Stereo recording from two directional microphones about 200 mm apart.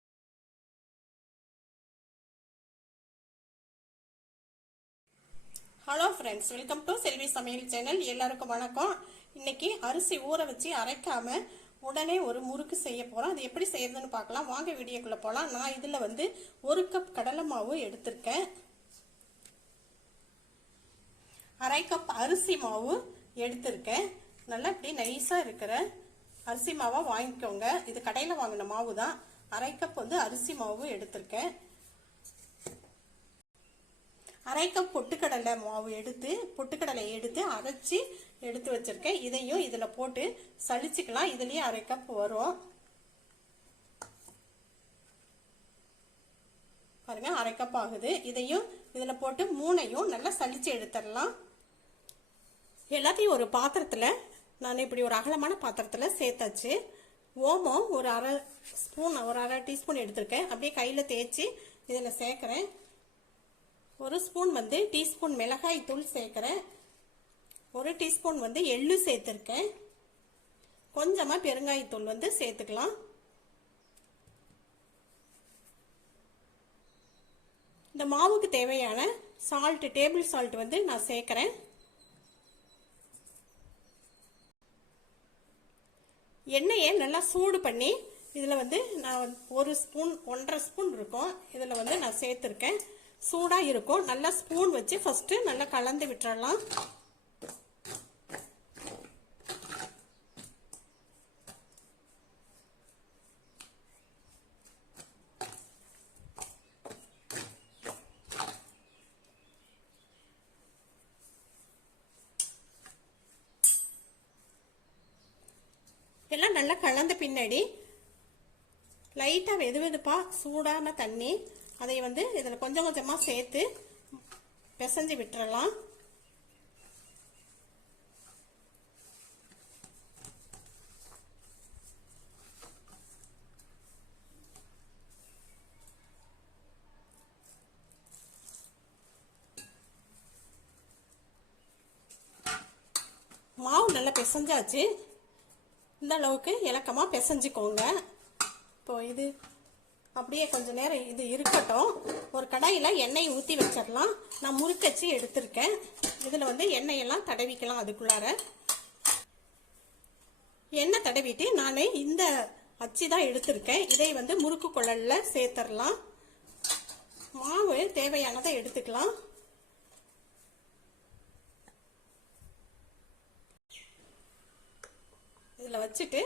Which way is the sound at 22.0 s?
Centre (ahead or behind).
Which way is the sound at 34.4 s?
Centre (ahead or behind).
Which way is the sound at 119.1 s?
40° left (ahead or behind).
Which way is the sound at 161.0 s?
35° left (ahead or behind).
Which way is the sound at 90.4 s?
30° left (ahead or behind).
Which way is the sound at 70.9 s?
35° left (ahead or behind).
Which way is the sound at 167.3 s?
35° left (ahead or behind).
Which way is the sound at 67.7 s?
35° left (ahead or behind).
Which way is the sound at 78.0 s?
30° left (ahead or behind).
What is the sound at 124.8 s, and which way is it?
A woman's voice, 35° left (ahead or behind).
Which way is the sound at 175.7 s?
40° left (ahead or behind).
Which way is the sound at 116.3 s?
35° left (ahead or behind).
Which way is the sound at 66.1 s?
45° left (ahead or behind).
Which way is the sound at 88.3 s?
35° left (ahead or behind).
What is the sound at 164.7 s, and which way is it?
Speech, 35° left (ahead or behind).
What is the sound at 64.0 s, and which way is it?
Speech, 35° left (ahead or behind).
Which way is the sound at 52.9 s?
30° left (ahead or behind).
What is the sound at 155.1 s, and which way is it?
Speech, 35° left (ahead or behind).